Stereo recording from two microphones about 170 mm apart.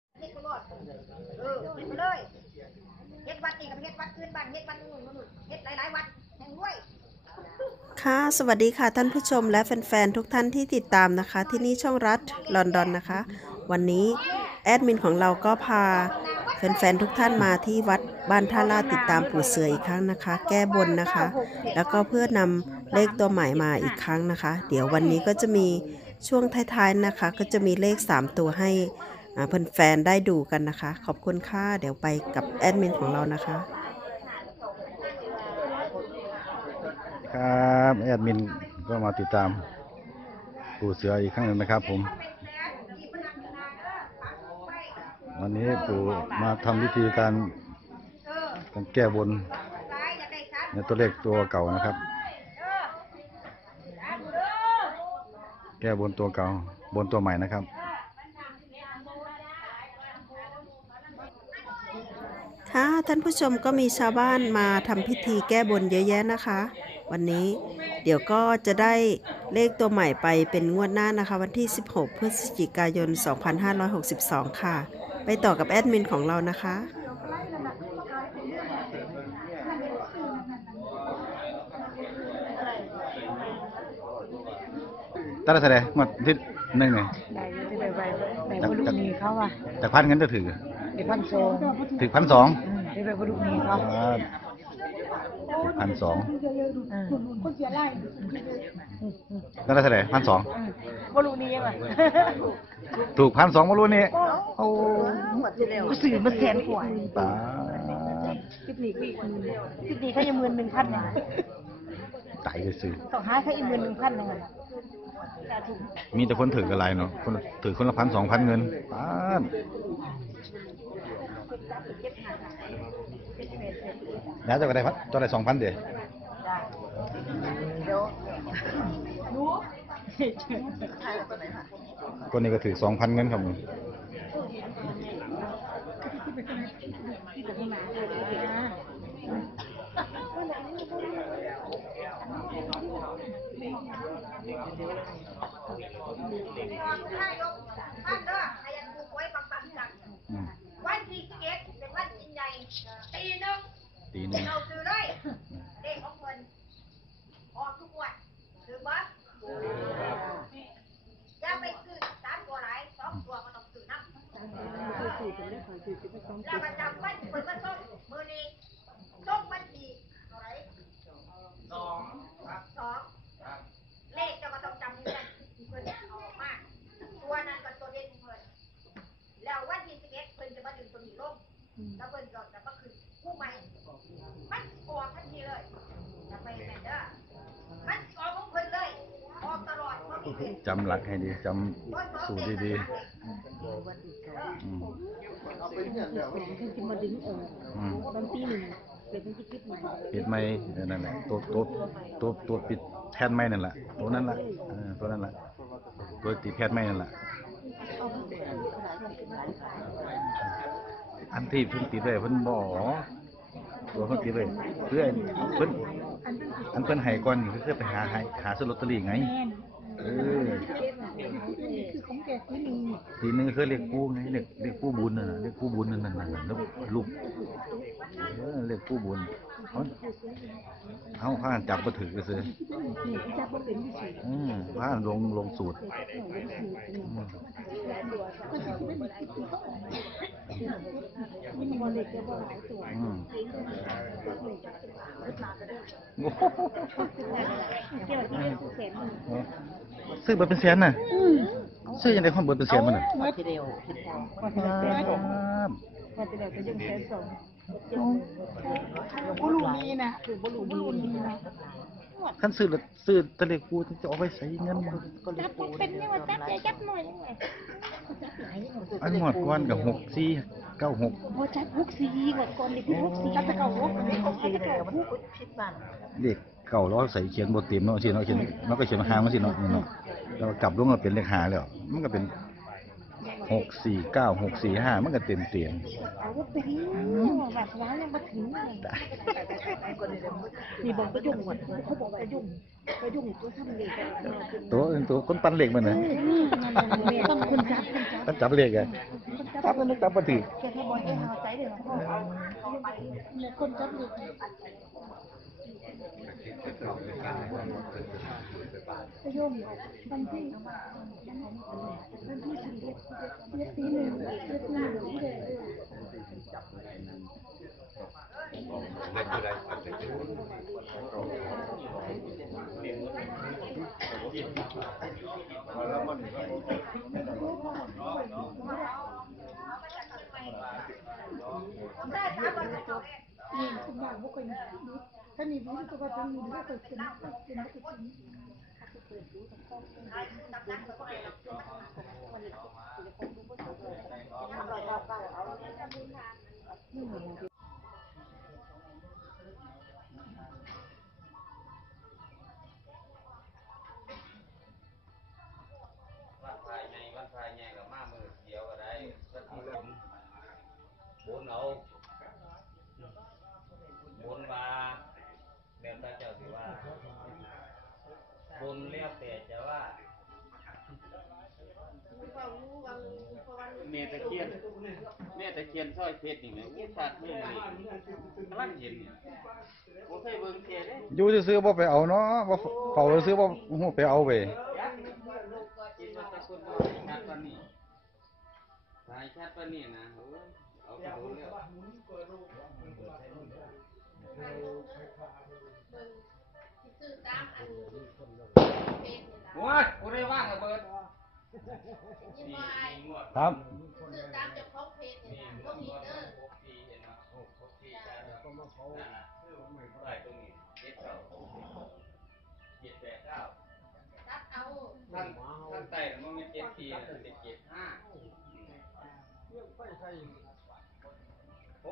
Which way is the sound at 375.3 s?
25° left (ahead or behind).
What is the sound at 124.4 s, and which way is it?
Speech, centre (ahead or behind).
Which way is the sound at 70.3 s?
Centre (ahead or behind).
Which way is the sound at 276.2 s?
20° left (ahead or behind).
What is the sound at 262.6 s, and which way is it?
A man's voice, 15° left (ahead or behind).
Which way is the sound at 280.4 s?
20° left (ahead or behind).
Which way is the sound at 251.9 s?
15° left (ahead or behind).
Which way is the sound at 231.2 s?
Centre (ahead or behind).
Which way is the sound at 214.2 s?
Centre (ahead or behind).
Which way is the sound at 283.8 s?
5° left (ahead or behind).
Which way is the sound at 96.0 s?
15° left (ahead or behind).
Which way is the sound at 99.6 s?
5° left (ahead or behind).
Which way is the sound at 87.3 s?
Centre (ahead or behind).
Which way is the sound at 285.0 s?
15° left (ahead or behind).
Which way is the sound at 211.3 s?
Centre (ahead or behind).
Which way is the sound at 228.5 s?
Centre (ahead or behind).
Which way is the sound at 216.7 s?
Centre (ahead or behind).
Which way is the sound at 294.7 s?
20° right (ahead or behind).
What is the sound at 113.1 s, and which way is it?
Speech, 20° right (ahead or behind).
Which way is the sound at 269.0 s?
Centre (ahead or behind).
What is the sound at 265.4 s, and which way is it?
A woman's voice, 45° right (ahead or behind).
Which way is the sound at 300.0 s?
Centre (ahead or behind).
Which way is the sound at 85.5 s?
10° left (ahead or behind).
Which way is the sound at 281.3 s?
5° left (ahead or behind).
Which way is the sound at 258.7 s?
10° left (ahead or behind).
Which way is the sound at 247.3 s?
45° right (ahead or behind).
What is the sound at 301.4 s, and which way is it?
A woman's voice, 20° right (ahead or behind).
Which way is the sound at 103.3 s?
Centre (ahead or behind).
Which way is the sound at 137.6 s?
35° right (ahead or behind).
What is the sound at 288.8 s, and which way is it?
Speech, 15° left (ahead or behind).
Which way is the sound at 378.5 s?
20° left (ahead or behind).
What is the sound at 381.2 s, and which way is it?
Speech, centre (ahead or behind).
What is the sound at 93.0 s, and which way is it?
Speech, centre (ahead or behind).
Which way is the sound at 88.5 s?
10° left (ahead or behind).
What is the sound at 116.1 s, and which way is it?
A woman's voice, centre (ahead or behind).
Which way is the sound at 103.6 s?
15° left (ahead or behind).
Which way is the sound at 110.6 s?
20° left (ahead or behind).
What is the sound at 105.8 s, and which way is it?
A woman's voice, 5° right (ahead or behind).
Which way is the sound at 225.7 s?
Centre (ahead or behind).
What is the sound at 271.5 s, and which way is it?
A woman's voice, 40° right (ahead or behind).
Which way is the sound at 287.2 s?
40° right (ahead or behind).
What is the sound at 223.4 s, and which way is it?
A man's voice, centre (ahead or behind).